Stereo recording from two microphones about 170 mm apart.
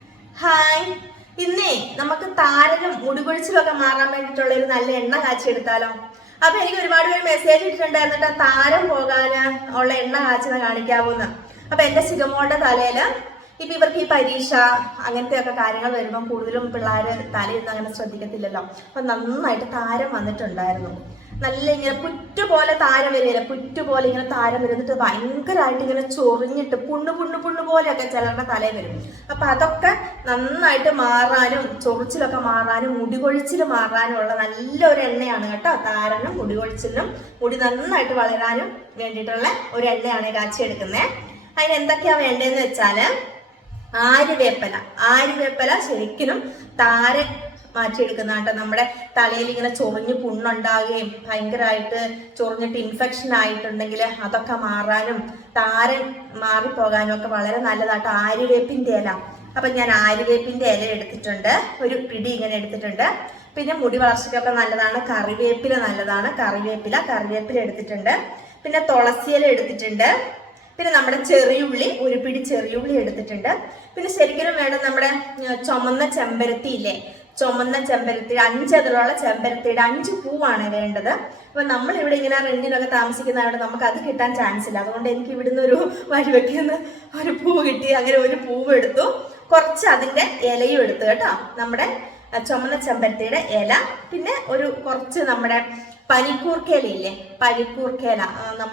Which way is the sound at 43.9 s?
20° right (ahead or behind).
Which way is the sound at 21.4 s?
20° right (ahead or behind).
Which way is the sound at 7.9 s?
20° right (ahead or behind).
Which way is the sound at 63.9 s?
20° right (ahead or behind).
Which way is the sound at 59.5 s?
15° right (ahead or behind).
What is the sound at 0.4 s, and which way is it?
A woman's voice, 20° right (ahead or behind).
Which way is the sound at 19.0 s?
20° right (ahead or behind).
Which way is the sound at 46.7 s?
20° right (ahead or behind).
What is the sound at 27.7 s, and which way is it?
A woman's voice, 20° right (ahead or behind).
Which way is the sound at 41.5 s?
20° right (ahead or behind).